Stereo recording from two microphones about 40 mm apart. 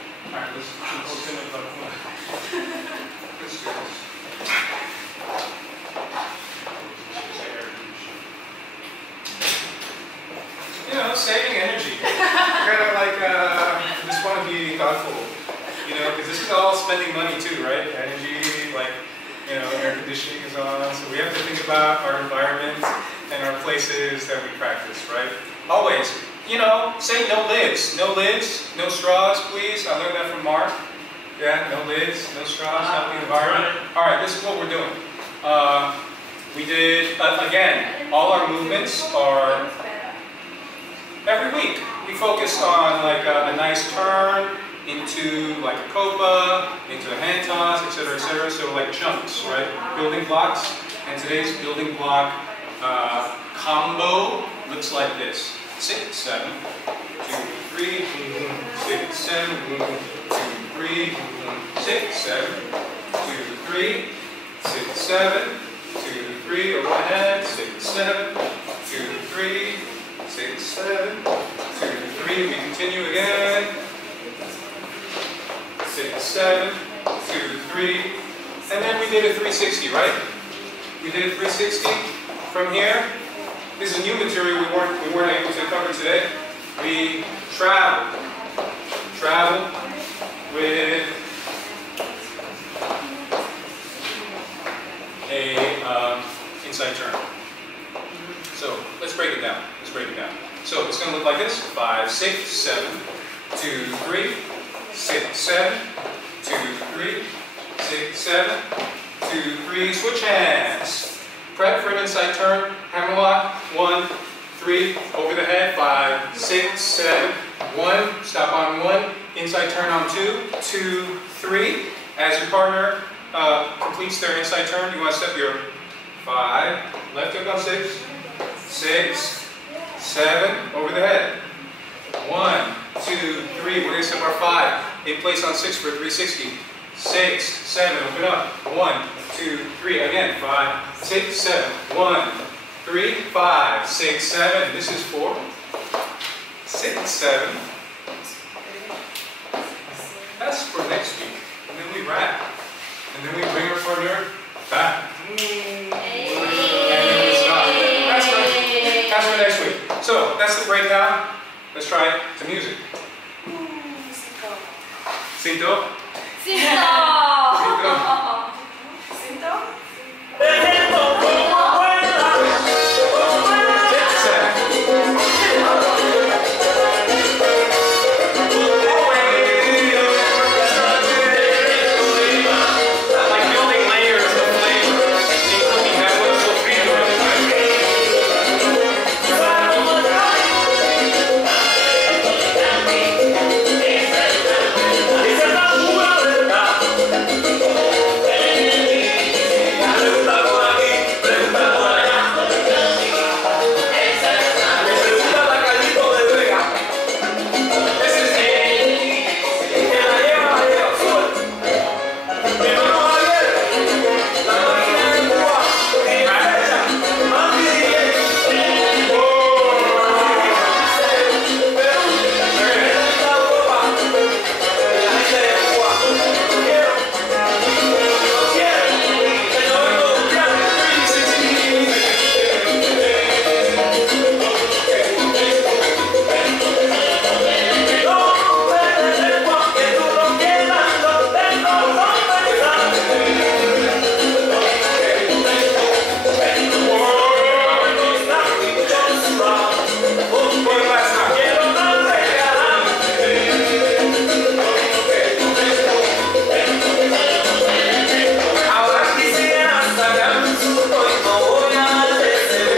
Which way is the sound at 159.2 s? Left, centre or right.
Centre.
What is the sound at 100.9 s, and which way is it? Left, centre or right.
Speech, centre.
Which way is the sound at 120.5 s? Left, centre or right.
Centre.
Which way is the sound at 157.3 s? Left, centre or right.
Centre.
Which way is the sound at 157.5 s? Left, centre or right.
Right.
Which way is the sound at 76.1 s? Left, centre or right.
Centre.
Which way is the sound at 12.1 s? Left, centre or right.
Centre.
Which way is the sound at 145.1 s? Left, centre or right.
Centre.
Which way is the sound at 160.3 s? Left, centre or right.
Centre.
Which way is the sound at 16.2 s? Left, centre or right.
Centre.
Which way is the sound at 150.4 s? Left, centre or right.
Centre.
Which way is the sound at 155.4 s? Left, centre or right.
Centre.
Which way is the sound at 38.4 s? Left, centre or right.
Centre.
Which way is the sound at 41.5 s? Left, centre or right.
Centre.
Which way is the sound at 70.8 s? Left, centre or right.
Centre.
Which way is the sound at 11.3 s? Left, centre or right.
Centre.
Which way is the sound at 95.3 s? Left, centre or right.
Centre.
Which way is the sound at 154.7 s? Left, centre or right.
Centre.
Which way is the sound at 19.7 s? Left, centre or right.
Centre.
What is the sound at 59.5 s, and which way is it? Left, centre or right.
A man's voice, centre.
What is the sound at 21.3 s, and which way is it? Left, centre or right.
A man's voice, right.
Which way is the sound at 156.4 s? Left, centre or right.
Right.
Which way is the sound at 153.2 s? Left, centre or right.
Centre.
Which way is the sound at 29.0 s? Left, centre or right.
Centre.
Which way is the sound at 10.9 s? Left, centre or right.
Right.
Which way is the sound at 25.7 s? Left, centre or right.
Centre.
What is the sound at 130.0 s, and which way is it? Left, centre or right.
Speech, centre.